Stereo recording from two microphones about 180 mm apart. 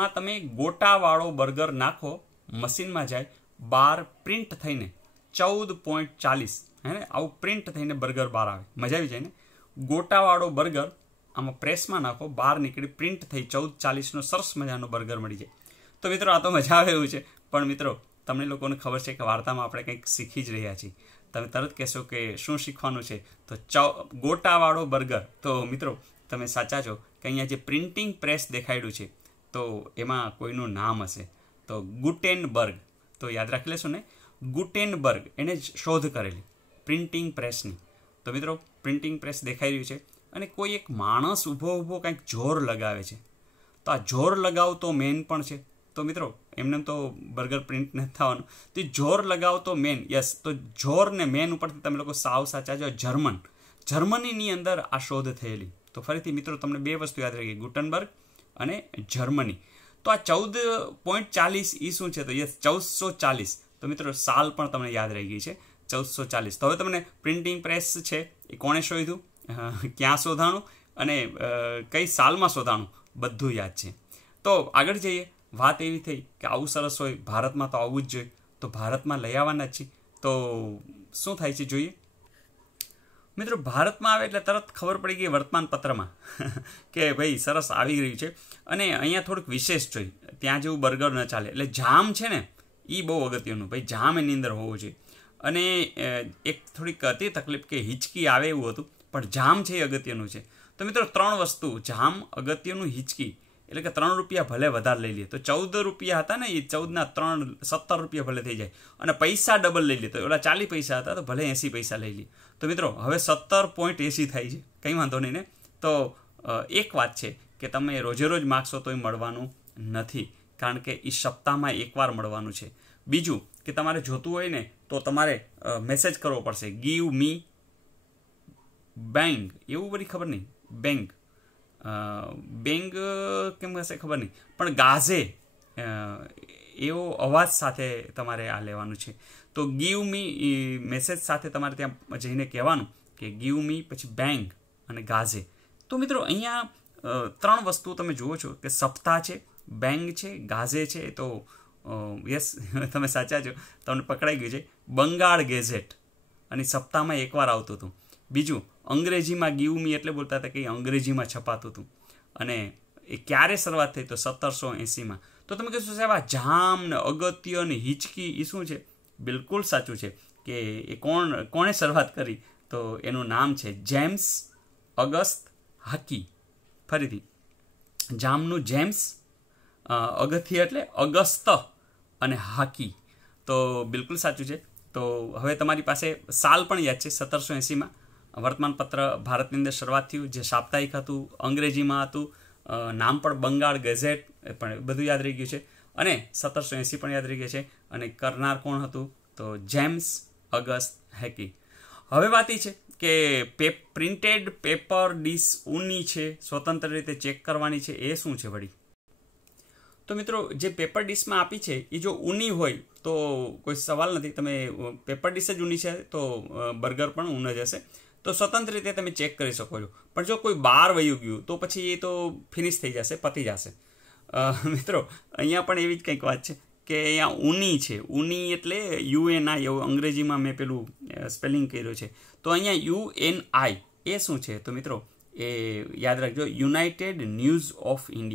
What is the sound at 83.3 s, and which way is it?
Speech, 5° left (ahead or behind).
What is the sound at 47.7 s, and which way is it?
Speech, 5° left (ahead or behind).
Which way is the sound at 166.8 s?
Centre (ahead or behind).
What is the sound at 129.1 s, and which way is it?
Speech, 5° left (ahead or behind).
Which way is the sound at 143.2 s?
Centre (ahead or behind).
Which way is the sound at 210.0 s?
5° left (ahead or behind).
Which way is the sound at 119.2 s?
Centre (ahead or behind).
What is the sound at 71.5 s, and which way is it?
Speech, centre (ahead or behind).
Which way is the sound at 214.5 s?
5° left (ahead or behind).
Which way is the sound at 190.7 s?
Centre (ahead or behind).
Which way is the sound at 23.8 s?
5° left (ahead or behind).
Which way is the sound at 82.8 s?
5° left (ahead or behind).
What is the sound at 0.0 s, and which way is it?
A man's voice, 10° left (ahead or behind).